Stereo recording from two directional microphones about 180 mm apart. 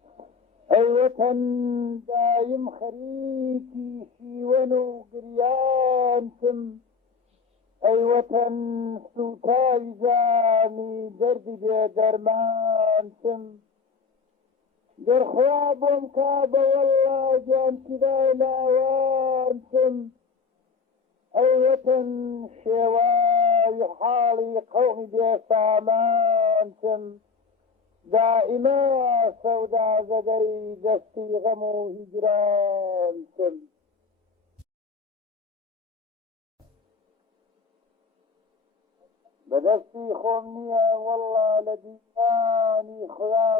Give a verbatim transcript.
ئەوەتەن دایم خەریکی شیوەن و گریانتم ئەیوەتەن سوتاوی زامی دەردی بێ دەرمانتم دەرخوا بۆم کا بەوەڵا جانتیدای لاوانتم ئەیوەتەن شێوای حاڵی قەومی بێسامانتم دائما سەودا زەدەی دەستی غەم و هیجرانتم بەدەستی خۆم نییە وەڵا لە دیوانی خۆیان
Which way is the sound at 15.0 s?
40° right (ahead or behind).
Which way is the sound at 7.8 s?
35° right (ahead or behind).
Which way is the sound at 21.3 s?
40° right (ahead or behind).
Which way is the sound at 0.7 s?
35° right (ahead or behind).